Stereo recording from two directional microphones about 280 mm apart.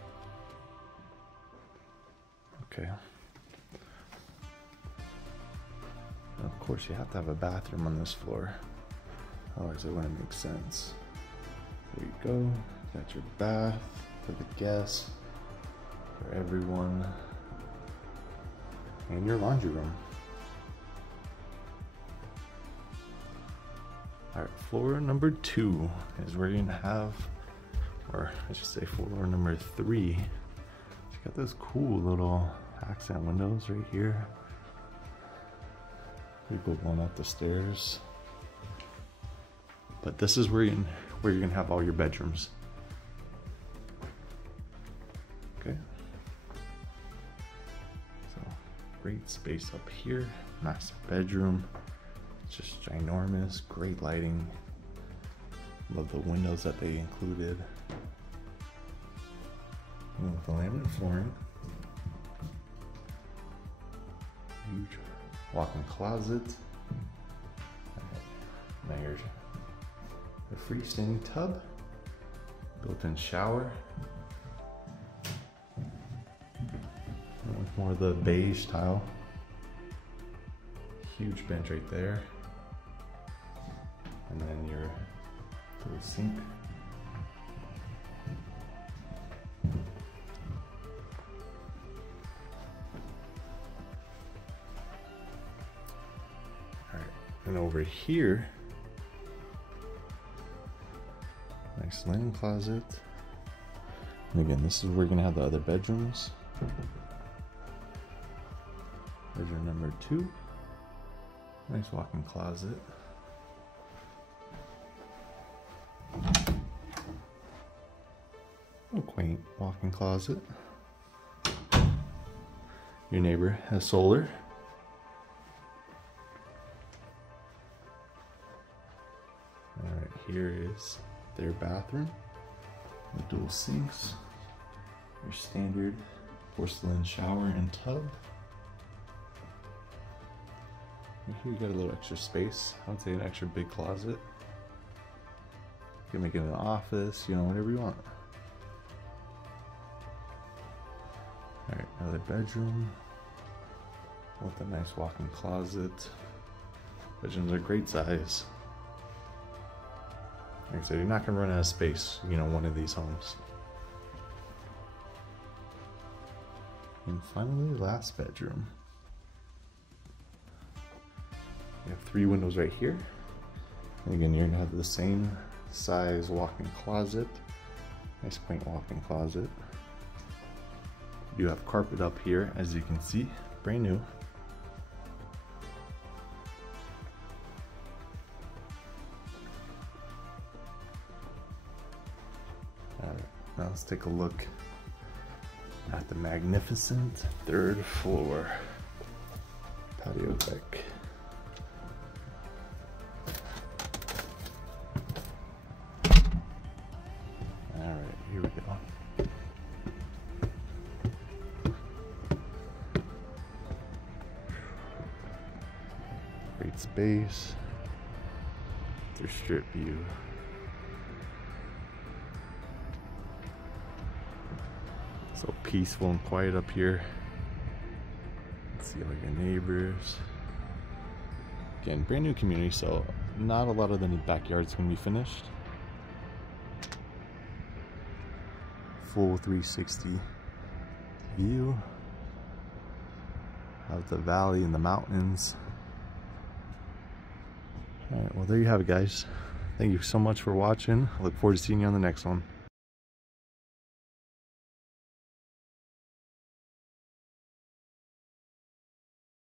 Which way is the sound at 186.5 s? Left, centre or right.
Centre.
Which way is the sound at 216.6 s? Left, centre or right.
Centre.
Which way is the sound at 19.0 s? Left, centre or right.
Centre.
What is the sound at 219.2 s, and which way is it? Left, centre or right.
Speech, centre.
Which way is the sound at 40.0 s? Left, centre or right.
Centre.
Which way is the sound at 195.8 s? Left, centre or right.
Centre.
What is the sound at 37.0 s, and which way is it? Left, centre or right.
Speech, left.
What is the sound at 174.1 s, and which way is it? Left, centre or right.
Speech, centre.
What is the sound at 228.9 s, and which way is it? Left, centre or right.
Speech, centre.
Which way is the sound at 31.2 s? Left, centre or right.
Centre.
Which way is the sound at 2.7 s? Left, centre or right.
Centre.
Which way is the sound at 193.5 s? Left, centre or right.
Centre.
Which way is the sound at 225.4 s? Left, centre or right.
Centre.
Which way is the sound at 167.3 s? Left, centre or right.
Centre.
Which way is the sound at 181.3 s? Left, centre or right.
Centre.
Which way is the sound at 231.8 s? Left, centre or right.
Left.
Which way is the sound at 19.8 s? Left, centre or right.
Centre.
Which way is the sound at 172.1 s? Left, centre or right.
Centre.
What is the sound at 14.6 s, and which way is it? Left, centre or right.
Speech, centre.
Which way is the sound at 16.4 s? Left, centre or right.
Centre.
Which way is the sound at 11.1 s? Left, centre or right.
Centre.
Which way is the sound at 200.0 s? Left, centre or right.
Centre.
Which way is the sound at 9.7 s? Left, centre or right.
Centre.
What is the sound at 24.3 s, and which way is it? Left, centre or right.
Speech, centre.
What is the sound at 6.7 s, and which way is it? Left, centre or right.
Speech, centre.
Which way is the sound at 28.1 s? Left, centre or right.
Centre.